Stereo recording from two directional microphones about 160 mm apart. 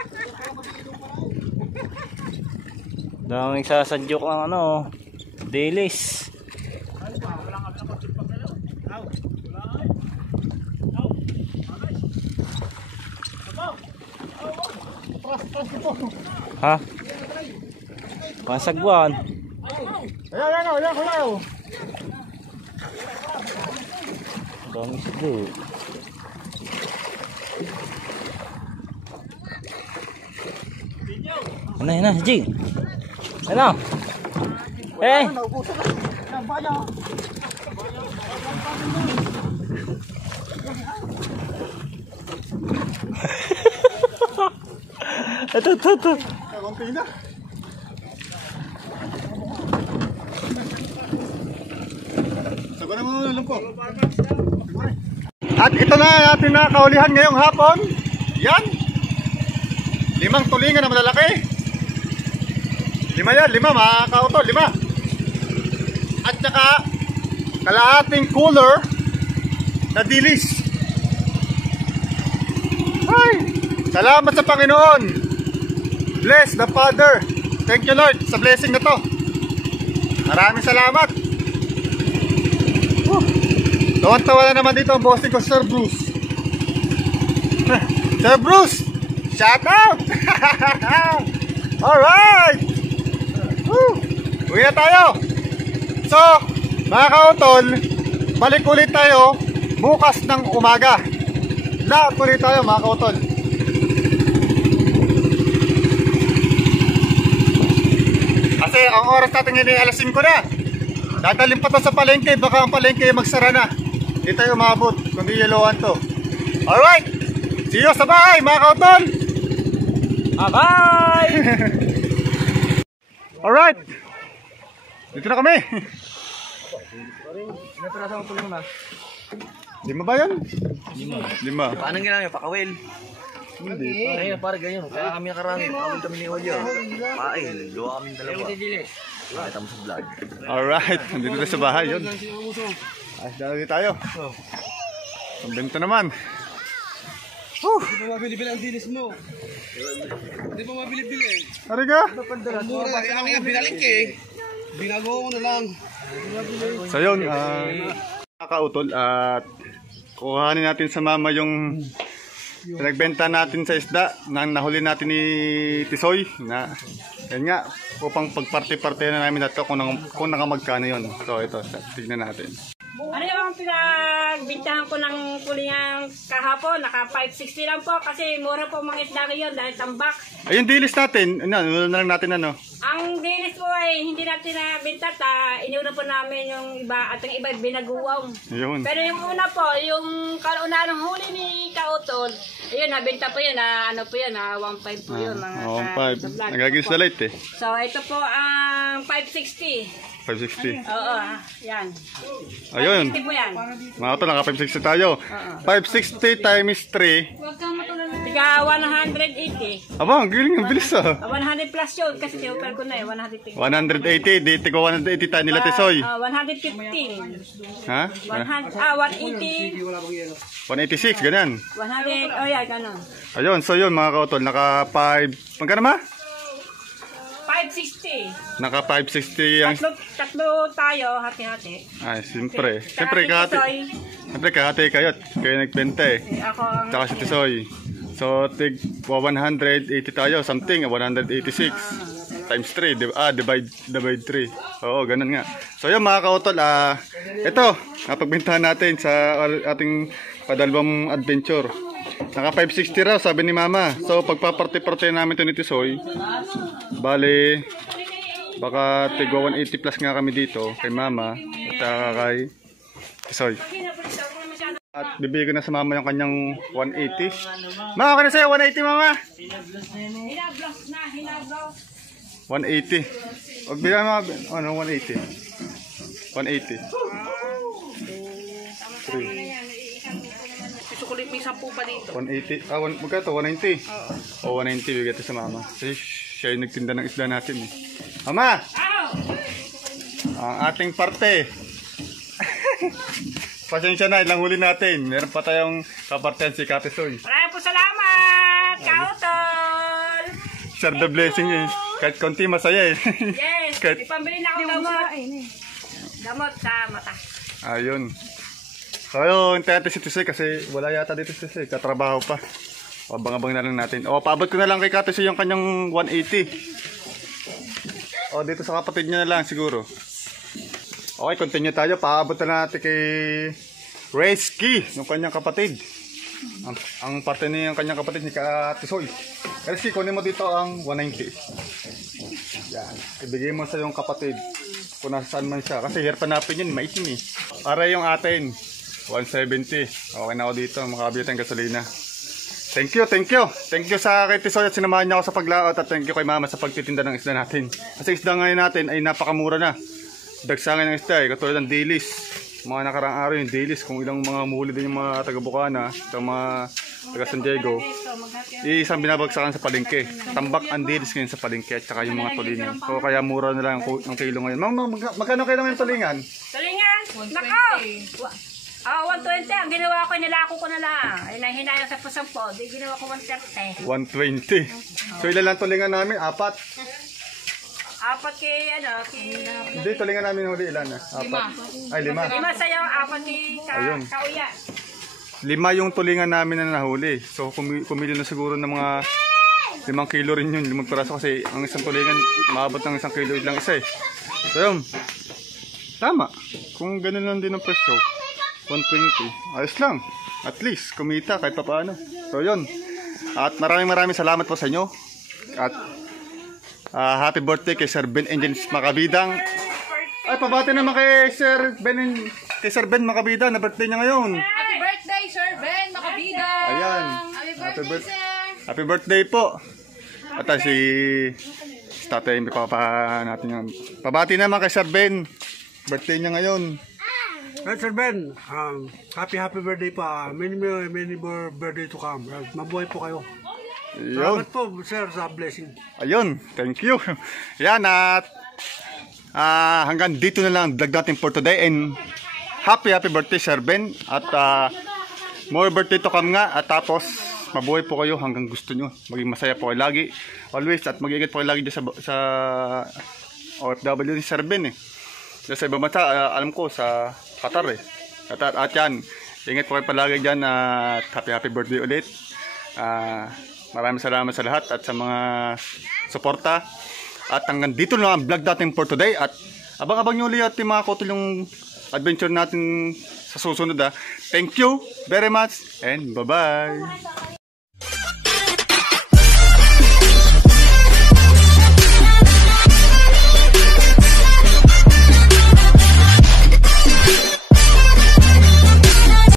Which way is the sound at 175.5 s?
5° left (ahead or behind).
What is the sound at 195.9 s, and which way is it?
Speech, 40° left (ahead or behind).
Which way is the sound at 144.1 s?
Centre (ahead or behind).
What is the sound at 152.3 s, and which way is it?
Speech, 15° left (ahead or behind).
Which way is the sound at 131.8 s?
20° left (ahead or behind).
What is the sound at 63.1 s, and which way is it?
Speech, 10° left (ahead or behind).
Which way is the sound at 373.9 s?
5° right (ahead or behind).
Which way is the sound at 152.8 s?
90° left.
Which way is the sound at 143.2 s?
20° right (ahead or behind).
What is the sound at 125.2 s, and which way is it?
Speech, 5° right (ahead or behind).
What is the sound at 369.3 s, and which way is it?
A man's voice, 10° left (ahead or behind).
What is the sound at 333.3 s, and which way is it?
Speech, centre (ahead or behind).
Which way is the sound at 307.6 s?
10° right (ahead or behind).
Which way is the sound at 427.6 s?
5° left (ahead or behind).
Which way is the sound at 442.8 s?
Centre (ahead or behind).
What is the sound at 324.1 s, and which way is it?
Speech, centre (ahead or behind).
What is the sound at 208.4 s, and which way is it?
Speech, 5° left (ahead or behind).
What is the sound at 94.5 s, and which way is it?
Speech, 5° left (ahead or behind).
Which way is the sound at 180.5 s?
5° left (ahead or behind).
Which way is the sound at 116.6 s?
Centre (ahead or behind).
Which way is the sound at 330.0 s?
Centre (ahead or behind).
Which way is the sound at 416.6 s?
10° right (ahead or behind).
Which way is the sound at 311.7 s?
Centre (ahead or behind).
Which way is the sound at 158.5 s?
5° left (ahead or behind).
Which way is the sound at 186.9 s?
10° left (ahead or behind).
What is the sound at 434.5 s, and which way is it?
Speech, 15° left (ahead or behind).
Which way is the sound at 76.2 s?
15° left (ahead or behind).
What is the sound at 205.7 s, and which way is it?
Speech, 20° left (ahead or behind).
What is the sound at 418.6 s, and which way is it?
Speech, 15° right (ahead or behind).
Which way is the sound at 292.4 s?
15° right (ahead or behind).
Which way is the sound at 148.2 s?
90° left.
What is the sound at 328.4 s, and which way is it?
Speech, centre (ahead or behind).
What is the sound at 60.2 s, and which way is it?
Speech, 5° left (ahead or behind).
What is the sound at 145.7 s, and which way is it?
Speech, 5° right (ahead or behind).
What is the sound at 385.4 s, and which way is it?
A man's voice, 10° right (ahead or behind).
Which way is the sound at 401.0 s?
5° left (ahead or behind).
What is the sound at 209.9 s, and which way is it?
Speech, 10° left (ahead or behind).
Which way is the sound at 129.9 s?
Centre (ahead or behind).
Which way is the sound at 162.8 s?
15° left (ahead or behind).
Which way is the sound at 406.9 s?
Centre (ahead or behind).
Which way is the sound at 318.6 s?
5° right (ahead or behind).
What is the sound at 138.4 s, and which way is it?
Speech, 30° left (ahead or behind).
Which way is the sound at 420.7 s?
5° left (ahead or behind).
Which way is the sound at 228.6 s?
5° left (ahead or behind).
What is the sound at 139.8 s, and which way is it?
Speech, 5° left (ahead or behind).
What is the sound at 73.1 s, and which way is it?
Speech, centre (ahead or behind).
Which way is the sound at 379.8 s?
5° right (ahead or behind).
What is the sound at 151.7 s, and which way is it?
A man's voice, 5° left (ahead or behind).